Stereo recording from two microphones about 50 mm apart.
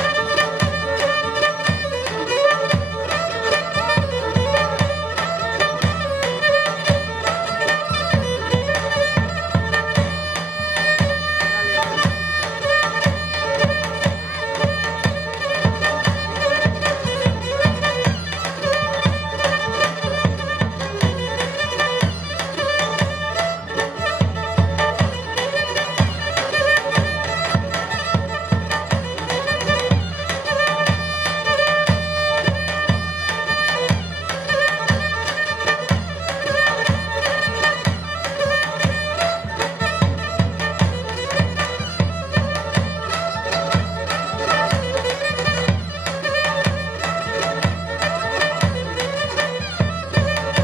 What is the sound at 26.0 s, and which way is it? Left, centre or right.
Music, right.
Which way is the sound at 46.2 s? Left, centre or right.
Right.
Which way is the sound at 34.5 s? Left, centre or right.
Right.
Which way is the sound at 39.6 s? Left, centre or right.
Right.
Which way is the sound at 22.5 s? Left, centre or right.
Right.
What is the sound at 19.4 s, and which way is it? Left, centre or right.
Music, right.